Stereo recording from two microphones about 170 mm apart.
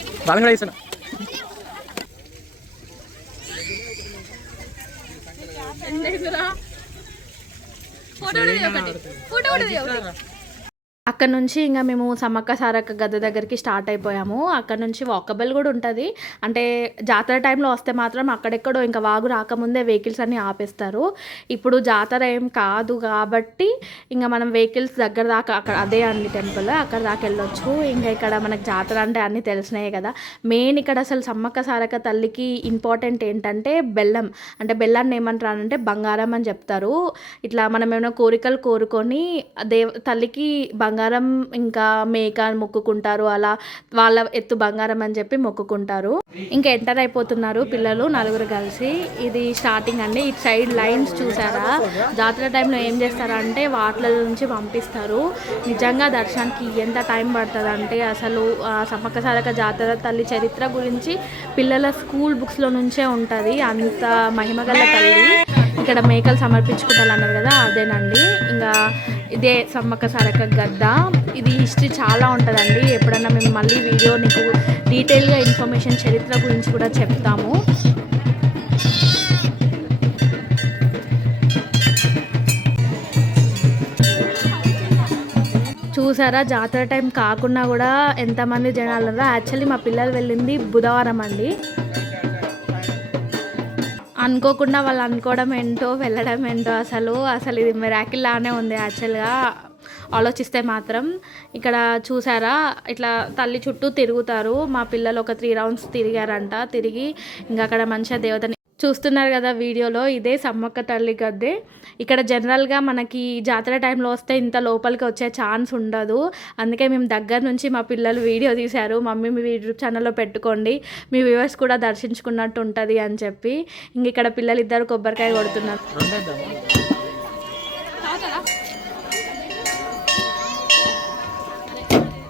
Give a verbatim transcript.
వాళ్ళని కూడా ఇస్తాను. అక్కడ నుంచి ఇంకా మేము సమ్మక్క సారక్క గద్ద దగ్గరికి స్టార్ట్ అయిపోయాము. అక్కడ నుంచి వాకబుల్ కూడా ఉంటుంది. అంటే జాతర టైంలో వస్తే మాత్రం అక్కడెక్కడో ఇంకా వాగు రాకముందే వెహికల్స్ అన్నీ ఆపేస్తారు. ఇప్పుడు జాతర ఏం కాదు కాబట్టి ఇంకా మనం వెహికల్స్ దగ్గర దాకా అక్కడ అదే అండి టెంపుల్, అక్కడ దాకా వెళ్ళొచ్చు. ఇంకా ఇక్కడ మనకు జాతర అంటే అన్నీ తెలిసినాయి కదా. మెయిన్ ఇక్కడ అసలు సమ్మక్క సారక్క తల్లికి ఇంపార్టెంట్ ఏంటంటే బెల్లం. అంటే బెల్లాన్ని ఏమంటారంటే బంగారం అని చెప్తారు. ఇట్లా మనం ఏమైనా కోరికలు కోరుకొని దేవ తల్లికి బంగారం ఇంకా మేక మొక్కుకుంటారు. అలా వాళ్ళ ఎత్తు బంగారం అని చెప్పి మొక్కుకుంటారు. ఇంకా ఎంటర్ అయిపోతున్నారు పిల్లలు నలుగురు కలిసి. ఇది స్టార్టింగ్ అండి. ఇటు సైడ్ లైన్స్ చూసారా? జాతర టైంలో ఏం చేస్తారంటే వాటిల నుంచి పంపిస్తారు. నిజంగా దర్శనానికి ఎంత టైం పడుతుంది అంటే అసలు సమ్మక్క సారక్క జాతర తల్లి చరిత్ర గురించి పిల్లల స్కూల్ బుక్స్లో నుంచే ఉంటుంది. అంత మహిమగల తల్లి. ఇక్కడ మేకలు సమర్పించుకుంటారు అన్నారు కదా, అదేనండి. ఇంకా ఇదే సమ్మక్క సారక్క గద్ద. ఇది హిస్టరీ చాలా ఉంటుందండి. ఎప్పుడన్నా మేము మళ్ళీ వీడియో నీకు డీటెయిల్గా ఇన్ఫర్మేషన్ చరిత్ర గురించి కూడా చెప్తాము. చూసారా జాతర టైం కాకుండా కూడా ఎంతమంది జనాలు ఉన్నారో. యాక్చువల్లీ మా పిల్లలు వెళ్ళింది బుధవారం అండి. అనుకోకుండా వాళ్ళు అనుకోవడం ఏంటో వెళ్ళడం ఏంటో అసలు అసలు ఇది మిరాకిల్ లానే ఉంది యాక్చువల్గా ఆలోచిస్తే మాత్రం. ఇక్కడ చూసారా ఇట్లా తల్లి చుట్టూ తిరుగుతారు. మా పిల్లలు ఒక త్రీ రౌండ్స్ తిరిగారంట. తిరిగి ఇంకా అక్కడ మంచిగా దేవతని చూస్తున్నారు కదా వీడియోలో. ఇదే సమ్మక్క తల్లి గద్దే. ఇక్కడ జనరల్గా మనకి జాతర టైంలో వస్తే ఇంత లోపలికి వచ్చే ఛాన్స్ ఉండదు. అందుకే మేము దగ్గర నుంచి మా పిల్లలు వీడియో తీశారు. మమ్మీ మీ యూట్యూబ్ ఛానల్లో పెట్టుకోండి, మీ వ్యూవర్స్ కూడా దర్శించుకున్నట్టు ఉంటుంది అని చెప్పి. ఇంక ఇక్కడ పిల్లలు ఇద్దరు కొబ్బరికాయ కొడుతున్నారు.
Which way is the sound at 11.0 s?
5° right (ahead or behind).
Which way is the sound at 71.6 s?
Centre (ahead or behind).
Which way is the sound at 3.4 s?
25° left (ahead or behind).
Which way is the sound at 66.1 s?
5° right (ahead or behind).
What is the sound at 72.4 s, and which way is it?
Music, 65° left (ahead or behind).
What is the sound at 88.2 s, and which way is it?
A woman's voice, centre (ahead or behind).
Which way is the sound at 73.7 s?
40° left (ahead or behind).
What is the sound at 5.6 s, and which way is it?
Speech, 20° left (ahead or behind).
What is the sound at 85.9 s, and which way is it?
Speech, 5° right (ahead or behind).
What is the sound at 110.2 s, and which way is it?
A woman's voice, centre (ahead or behind).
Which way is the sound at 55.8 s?
5° right (ahead or behind).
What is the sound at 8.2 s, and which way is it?
Speech, 25° left (ahead or behind).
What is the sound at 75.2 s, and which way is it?
Speech, centre (ahead or behind).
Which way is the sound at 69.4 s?
5° right (ahead or behind).